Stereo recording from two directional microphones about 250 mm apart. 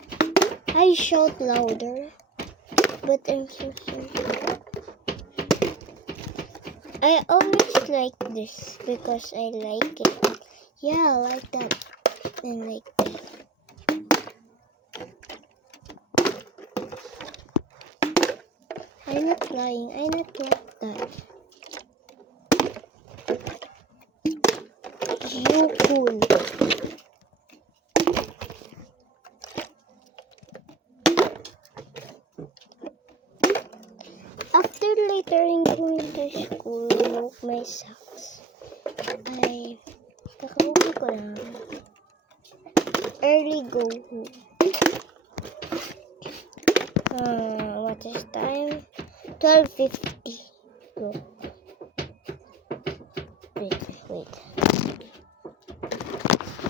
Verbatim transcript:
I shout louder, but I'm so sorry. I always like this because I like it. Yeah, like that and like that. I'm not lying. I not like that. You cool. After later in going to school, remove my socks. I kakauwi ko lang. Early go home. Uh, what is time? twelve fifty. Go. Wait, wait.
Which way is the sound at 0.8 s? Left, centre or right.
Left.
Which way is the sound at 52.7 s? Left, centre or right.
Left.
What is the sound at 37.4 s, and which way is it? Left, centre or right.
A child's voice, left.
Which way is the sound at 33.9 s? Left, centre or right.
Left.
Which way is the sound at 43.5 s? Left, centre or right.
Left.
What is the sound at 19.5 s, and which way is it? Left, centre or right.
A child's voice, left.